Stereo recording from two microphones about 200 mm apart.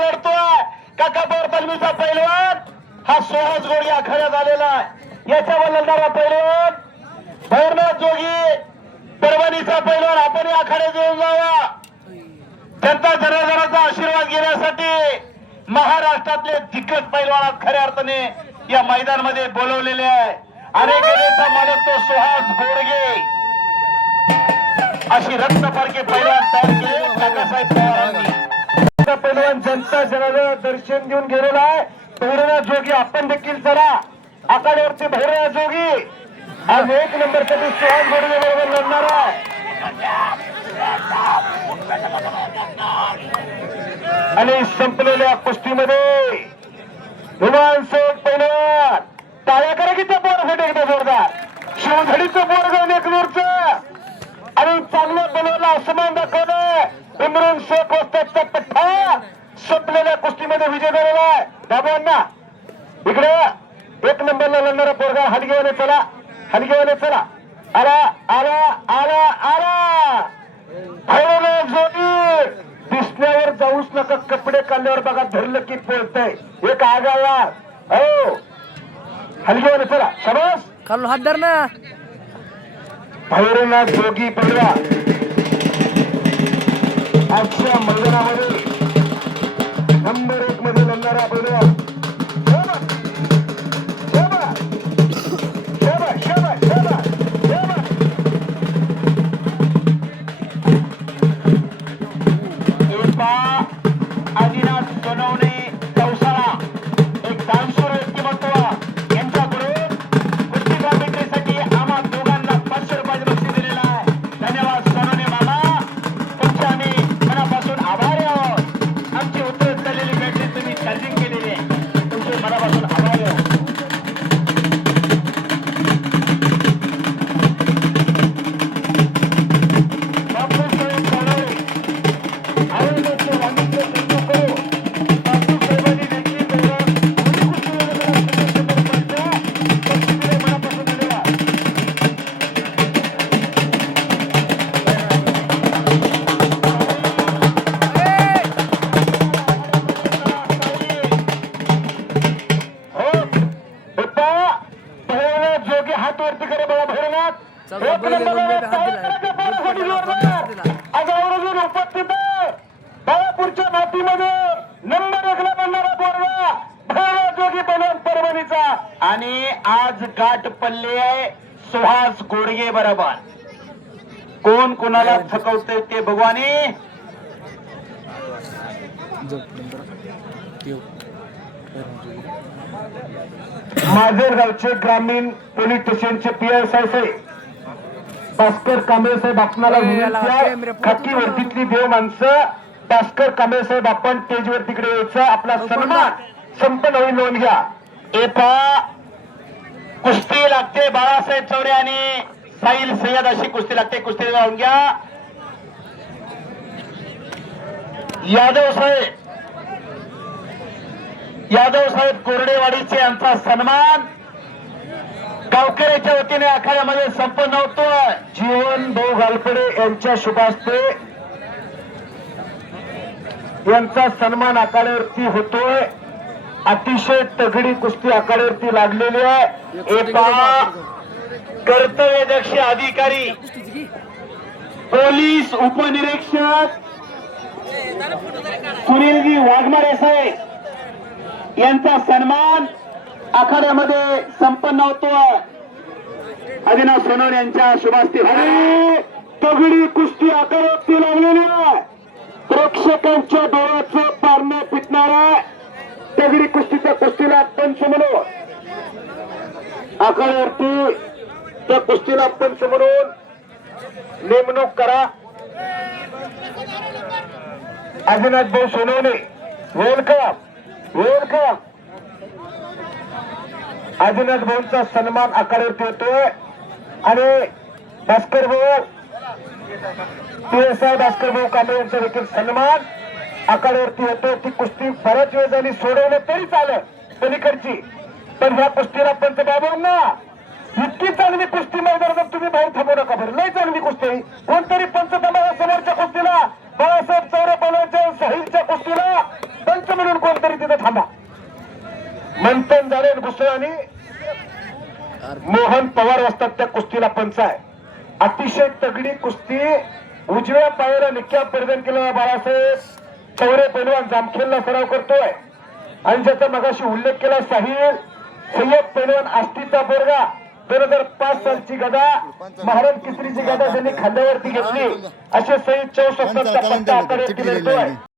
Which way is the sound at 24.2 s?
40° left (ahead or behind).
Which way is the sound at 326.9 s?
5° left (ahead or behind).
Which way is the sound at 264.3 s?
5° left (ahead or behind).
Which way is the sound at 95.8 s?
15° left (ahead or behind).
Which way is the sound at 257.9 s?
35° right (ahead or behind).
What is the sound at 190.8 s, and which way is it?
A man's voice, 10° left (ahead or behind).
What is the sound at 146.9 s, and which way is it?
Music, 15° left (ahead or behind).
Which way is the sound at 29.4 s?
5° left (ahead or behind).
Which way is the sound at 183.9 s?
10° left (ahead or behind).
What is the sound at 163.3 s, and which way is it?
Music, 10° left (ahead or behind).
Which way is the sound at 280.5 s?
10° left (ahead or behind).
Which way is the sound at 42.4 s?
25° left (ahead or behind).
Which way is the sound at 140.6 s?
40° left (ahead or behind).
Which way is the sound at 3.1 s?
Centre (ahead or behind).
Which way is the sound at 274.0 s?
10° left (ahead or behind).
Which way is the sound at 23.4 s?
20° right (ahead or behind).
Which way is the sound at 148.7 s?
35° right (ahead or behind).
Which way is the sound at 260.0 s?
Centre (ahead or behind).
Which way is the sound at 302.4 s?
Centre (ahead or behind).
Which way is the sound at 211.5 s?
10° left (ahead or behind).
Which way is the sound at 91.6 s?
20° right (ahead or behind).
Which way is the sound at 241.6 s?
35° right (ahead or behind).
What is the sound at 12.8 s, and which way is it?
A man's voice, 5° left (ahead or behind).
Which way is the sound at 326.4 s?
40° right (ahead or behind).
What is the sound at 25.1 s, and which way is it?
Speech, centre (ahead or behind).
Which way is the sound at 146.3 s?
30° left (ahead or behind).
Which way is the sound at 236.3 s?
10° right (ahead or behind).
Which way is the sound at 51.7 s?
5° left (ahead or behind).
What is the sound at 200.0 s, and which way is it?
A man's voice, centre (ahead or behind).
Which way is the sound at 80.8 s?
5° right (ahead or behind).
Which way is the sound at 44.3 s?
5° left (ahead or behind).